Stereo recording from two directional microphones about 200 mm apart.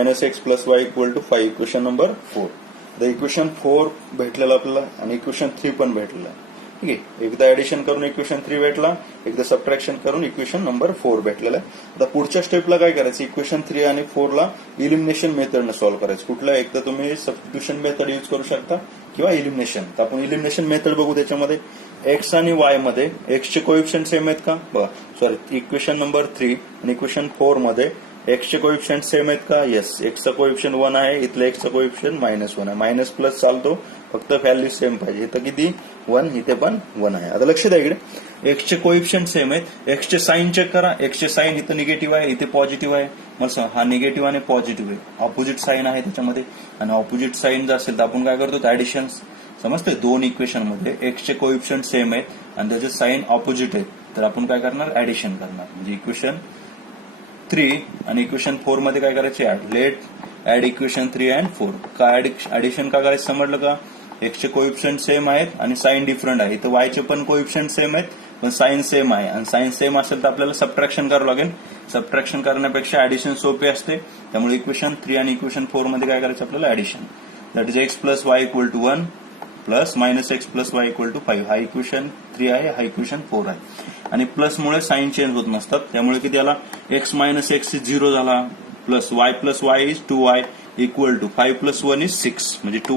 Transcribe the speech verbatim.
Minus x plus y equal to five equation number four. तर equation four भेटलेलं आपल्याला आणि इक्वेशन थ्री पण भेटलेलं. ठीक आहे, एकदा ऍडिशन करून इक्वेशन थ्री भेटला, एकदा सबट्रॅक्शन करून इक्वेशन नंबर फोर भेटलेला आहे. आता पुढच्या स्टेपला काय करायचं, इक्वेशन थ्री आणि फोरला इलिमिनेशन मेथडने सॉल्व्ह करायचं. कुठला, एकदा तुम्ही सबस्टिट्यूशन मेथड यूज करू शकता किंवा इलिमिनेशन. तर आपण इलिमिनेशन मेथड बघू. त्याच्यामध्ये एक्स आणि वाय मध्ये एक्सचे कोएफिशियंट सेम आहेत का, बघा सॉरी इक्वेशन नंबर थ्री आणि इक्वेशन फोर मध्ये एक्सचे कोएफिशियंट सेम आहेत का, येस. एक्सचा कोएफिशियंट वन आहे, इथलं एक्सचा कोएफिशियंट मायनस वन आहे. मायनस प्लस चालतो, फक्त व्हॅल्यू सेम पाहिजे. इथं किती वन, इथे पण वन आहे. आता लक्ष द्या इकडे, एक्सचे कोएफिशियंट सेम आहेत. एक्सचे साईन चेक करा, एक्सचे साईन इथं निगेटिव्ह आहे, इथे पॉझिटिव्ह आहे. मग हा निगेटिव्ह आणि पॉझिटिव्ह आहे, ऑपोजिट साईन आहे त्याच्यामध्ये. आणि ऑपोजिट साईन जर असेल तर आपण काय करतो, ऍडिशन. समजते, दोन इक्वेशन मध्ये एक्सचे कोएफिशियंट सेम आहेत आणि त्याचे साईन ऑपोजिट आहेत, तर आपण काय करणार, ऍडिशन करणार. म्हणजे इक्वेशन थ्री आणि इक्वेशन फोर मध्ये काय करायचे, add. Late add equation three and four. का ऍडिशन का करायचं समजलं का, एक्सचे कोएफिशियंट सेम आहेत आणि साईन डिफरंट आहे. इथं वायचे पण कोएफिशियंट सेम आहेत पण साईन सेम आहे. आणि साईन सेम असेल तर आपल्याला सबट्रॅक्शन करावं लागेल. सबट्रॅक्शन करण्यापेक्षा ऍडिशन सोपे असते. त्यामुळे इक्वेशन थ्री आणि इक्वेशन फोर मध्ये काय करायचं आपल्याला, addition. That is x plus y equal to one plus minus x plus y equal to five. हा इक्वेशन थ्री आहे, हा इक्वेशन फोर आहे. आणि प्लसमुळे साईन चेंज होत नसतात, त्यामुळे किती आला, x minus x is zero झाला, plus y plus y is to y equal to five plus one is six. म्हणजे टू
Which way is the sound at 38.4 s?
55° right (ahead or behind).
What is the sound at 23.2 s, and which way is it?
Speech, 40° right (ahead or behind).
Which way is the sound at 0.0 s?
35° right (ahead or behind).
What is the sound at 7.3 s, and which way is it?
Speech, 40° right (ahead or behind).